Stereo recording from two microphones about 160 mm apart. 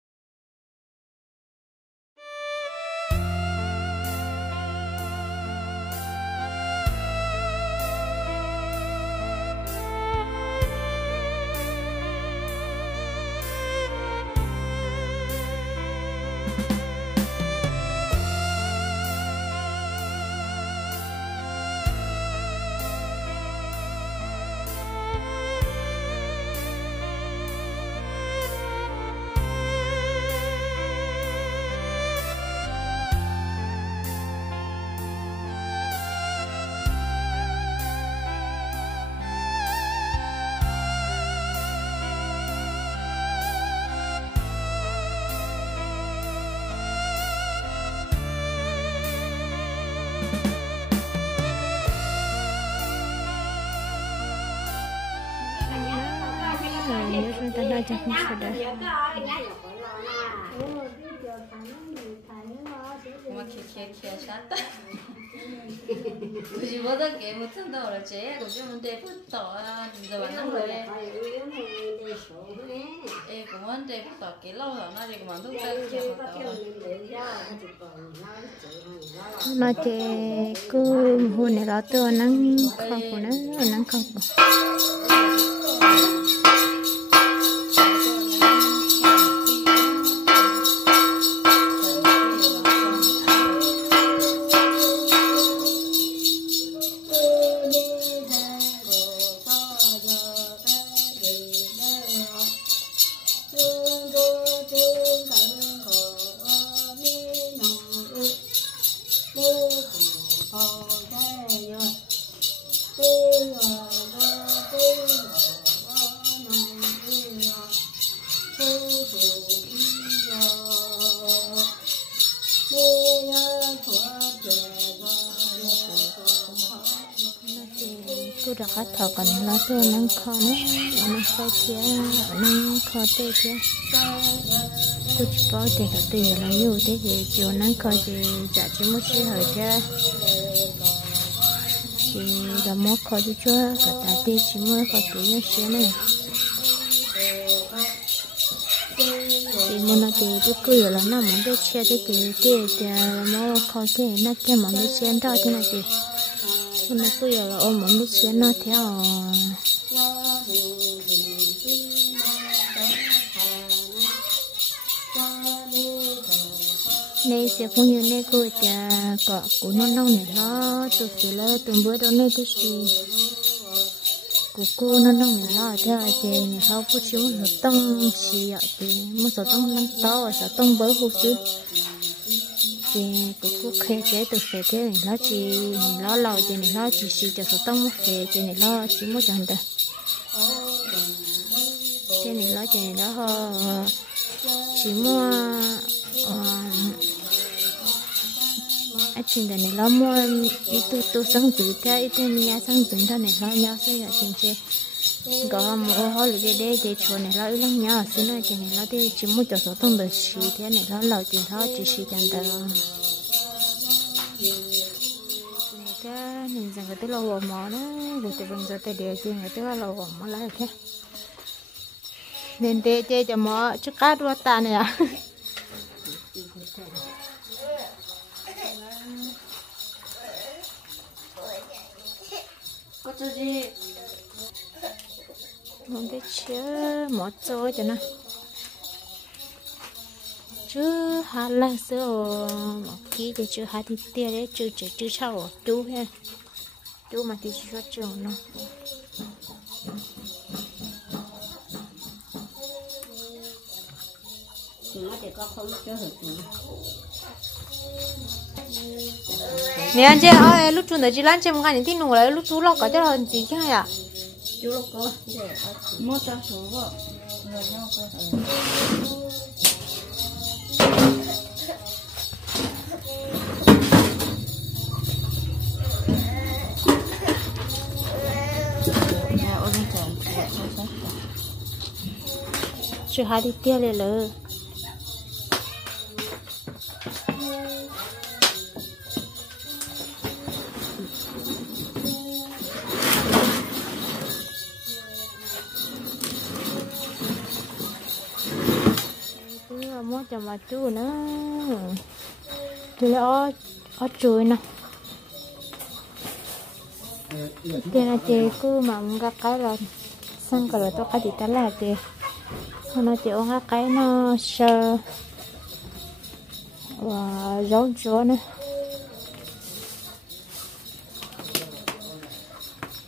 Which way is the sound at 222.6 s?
5° left (ahead or behind).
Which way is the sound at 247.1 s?
5° left (ahead or behind).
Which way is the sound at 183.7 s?
10° right (ahead or behind).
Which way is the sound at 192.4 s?
10° right (ahead or behind).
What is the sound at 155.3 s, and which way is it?
Jingle bell, 5° right (ahead or behind).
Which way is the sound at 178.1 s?
20° right (ahead or behind).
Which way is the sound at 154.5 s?
5° right (ahead or behind).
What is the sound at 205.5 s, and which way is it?
Speech, 10° right (ahead or behind).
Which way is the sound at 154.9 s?
20° right (ahead or behind).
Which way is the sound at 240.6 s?
5° left (ahead or behind).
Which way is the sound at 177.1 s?
10° right (ahead or behind).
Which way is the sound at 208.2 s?
10° right (ahead or behind).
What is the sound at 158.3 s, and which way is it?
Jingle bell, centre (ahead or behind).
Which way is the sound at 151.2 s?
Centre (ahead or behind).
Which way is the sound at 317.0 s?
15° left (ahead or behind).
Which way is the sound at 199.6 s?
10° right (ahead or behind).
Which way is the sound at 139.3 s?
5° right (ahead or behind).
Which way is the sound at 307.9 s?
5° left (ahead or behind).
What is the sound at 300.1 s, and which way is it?
Speech, centre (ahead or behind).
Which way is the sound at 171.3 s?
25° right (ahead or behind).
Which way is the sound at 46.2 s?
Centre (ahead or behind).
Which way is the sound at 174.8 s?
15° right (ahead or behind).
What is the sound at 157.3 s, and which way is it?
Music, 45° right (ahead or behind).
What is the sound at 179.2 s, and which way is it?
Jingle bell, 10° right (ahead or behind).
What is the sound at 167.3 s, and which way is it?
Jingle bell, 10° right (ahead or behind).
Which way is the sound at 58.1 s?
10° right (ahead or behind).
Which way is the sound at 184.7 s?
10° right (ahead or behind).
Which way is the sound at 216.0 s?
Centre (ahead or behind).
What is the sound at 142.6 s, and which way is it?
Jingle bell, 5° right (ahead or behind).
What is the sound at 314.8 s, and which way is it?
Speech, 10° left (ahead or behind).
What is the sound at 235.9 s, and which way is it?
Music, centre (ahead or behind).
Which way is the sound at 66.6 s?
65° right (ahead or behind).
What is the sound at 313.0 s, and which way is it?
Speech, 10° right (ahead or behind).